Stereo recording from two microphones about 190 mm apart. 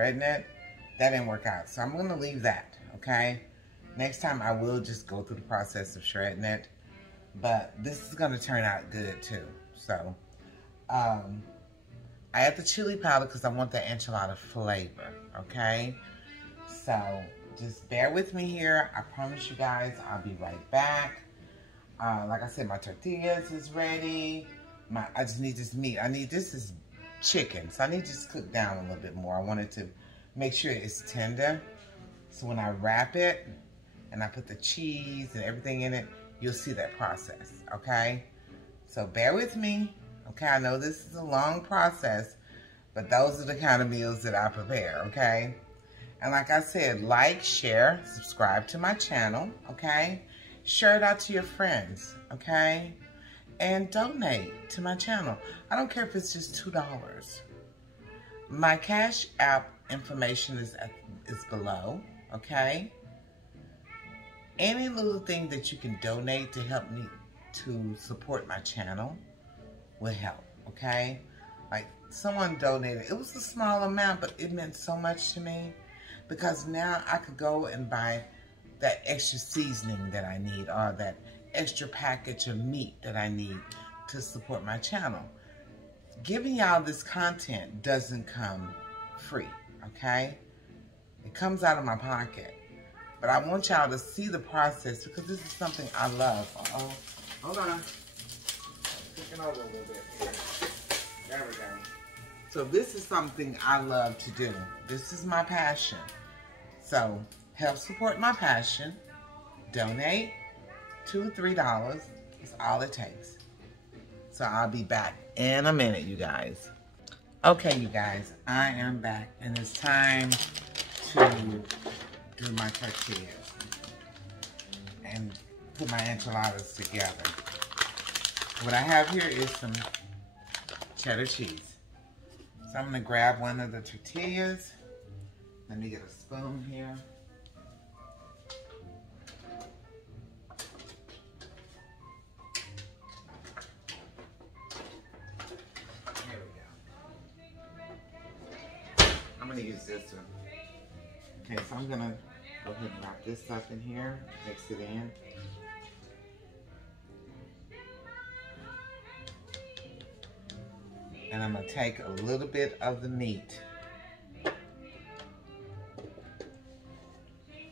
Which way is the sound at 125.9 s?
10° left (ahead or behind).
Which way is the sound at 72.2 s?
15° left (ahead or behind).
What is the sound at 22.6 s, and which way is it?
Speech, 15° left (ahead or behind).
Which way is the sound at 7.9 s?
15° left (ahead or behind).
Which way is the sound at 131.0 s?
10° left (ahead or behind).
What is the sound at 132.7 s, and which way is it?
Speech, 10° left (ahead or behind).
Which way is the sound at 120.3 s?
45° right (ahead or behind).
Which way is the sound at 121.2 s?
25° right (ahead or behind).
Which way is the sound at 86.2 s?
15° left (ahead or behind).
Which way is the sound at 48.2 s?
15° left (ahead or behind).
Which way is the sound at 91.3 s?
15° left (ahead or behind).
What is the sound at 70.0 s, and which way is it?
Speech, 15° left (ahead or behind).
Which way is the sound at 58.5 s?
15° left (ahead or behind).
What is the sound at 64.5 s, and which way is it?
Speech, 15° left (ahead or behind).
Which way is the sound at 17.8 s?
10° left (ahead or behind).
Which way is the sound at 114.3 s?
15° left (ahead or behind).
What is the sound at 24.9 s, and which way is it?
Speech, 15° left (ahead or behind).